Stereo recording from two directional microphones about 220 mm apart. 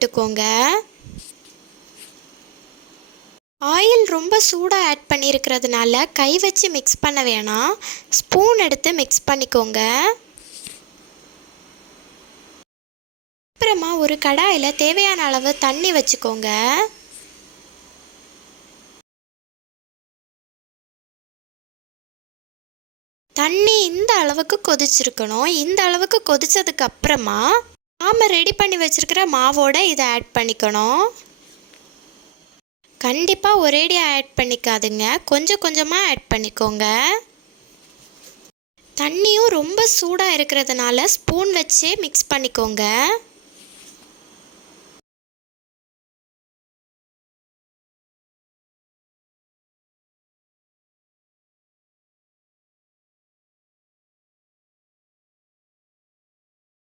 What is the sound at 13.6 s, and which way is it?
Speech, 45° right (ahead or behind).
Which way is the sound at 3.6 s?
45° right (ahead or behind).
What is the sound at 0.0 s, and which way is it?
Speech, 45° right (ahead or behind).